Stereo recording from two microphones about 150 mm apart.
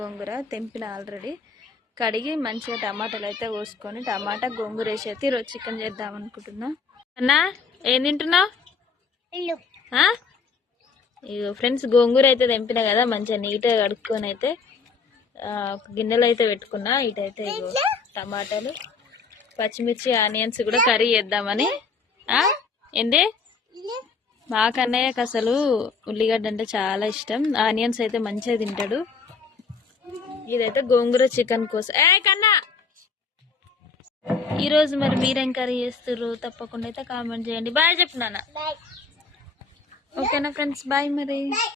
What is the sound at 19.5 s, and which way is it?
Speech, 20° left (ahead or behind).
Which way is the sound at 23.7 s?
30° right (ahead or behind).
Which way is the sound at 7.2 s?
Centre (ahead or behind).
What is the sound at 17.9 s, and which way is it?
Speech, 15° left (ahead or behind).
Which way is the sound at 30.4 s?
20° left (ahead or behind).